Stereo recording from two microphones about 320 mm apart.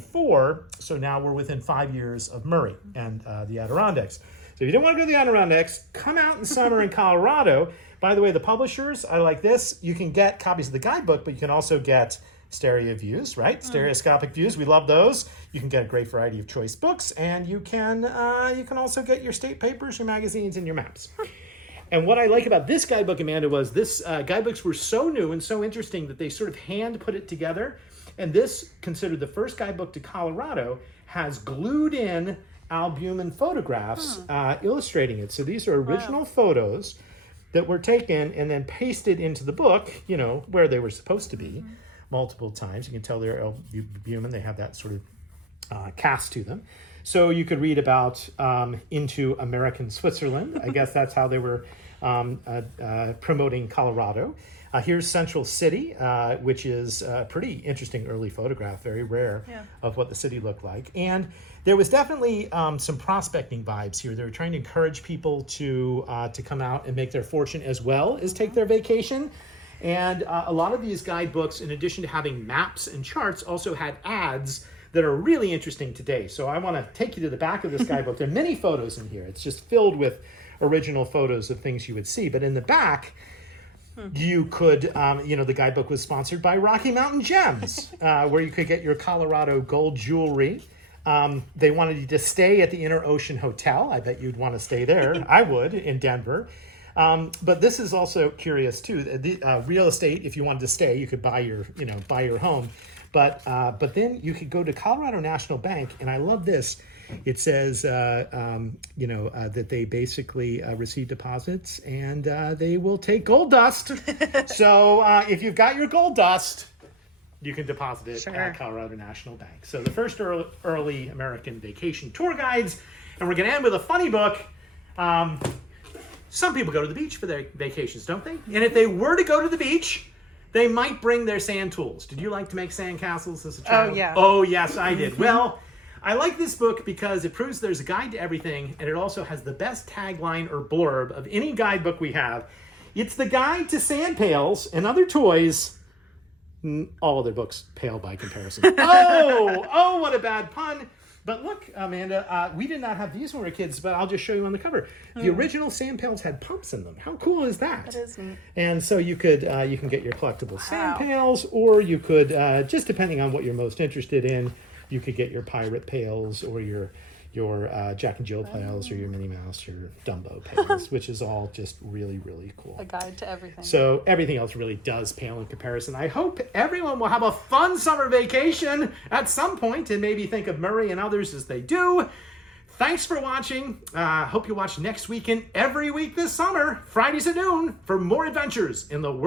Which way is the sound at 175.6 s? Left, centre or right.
Centre.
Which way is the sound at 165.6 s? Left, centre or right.
Right.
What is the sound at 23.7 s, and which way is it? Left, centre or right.
Speech, centre.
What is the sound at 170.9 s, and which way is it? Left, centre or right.
Speech, right.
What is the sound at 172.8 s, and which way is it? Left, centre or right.
Speech, centre.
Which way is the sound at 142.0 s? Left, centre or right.
Centre.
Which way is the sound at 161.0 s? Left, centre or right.
Right.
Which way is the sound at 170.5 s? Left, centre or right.
Centre.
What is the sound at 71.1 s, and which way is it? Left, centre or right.
Speech, centre.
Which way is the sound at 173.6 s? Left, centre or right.
Right.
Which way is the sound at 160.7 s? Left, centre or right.
Centre.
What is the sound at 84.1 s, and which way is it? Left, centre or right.
Speech, right.